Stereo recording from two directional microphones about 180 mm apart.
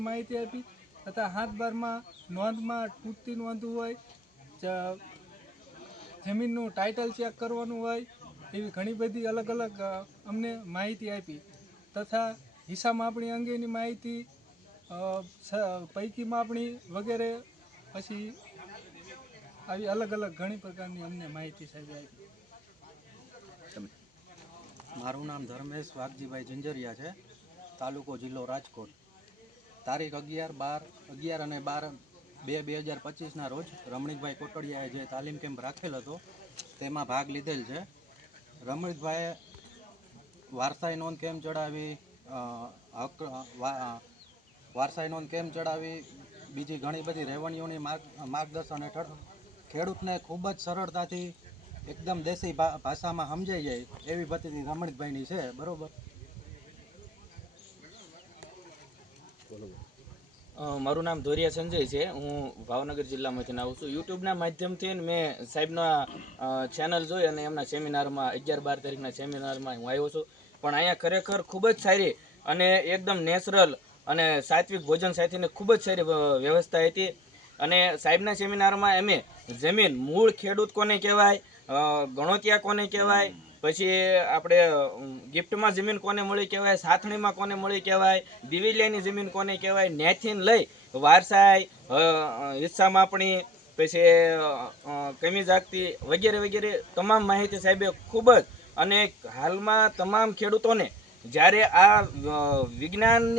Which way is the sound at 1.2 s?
10° right (ahead or behind).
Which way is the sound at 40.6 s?
40° right (ahead or behind).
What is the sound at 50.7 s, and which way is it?
A man's voice, 40° right (ahead or behind).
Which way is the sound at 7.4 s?
5° right (ahead or behind).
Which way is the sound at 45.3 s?
45° right (ahead or behind).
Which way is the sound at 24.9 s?
45° left (ahead or behind).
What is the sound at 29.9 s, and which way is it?
Speech, 45° right (ahead or behind).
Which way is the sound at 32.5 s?
40° right (ahead or behind).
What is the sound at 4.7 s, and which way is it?
Speech, 10° right (ahead or behind).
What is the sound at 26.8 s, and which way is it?
Speech, 25° right (ahead or behind).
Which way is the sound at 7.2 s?
30° right (ahead or behind).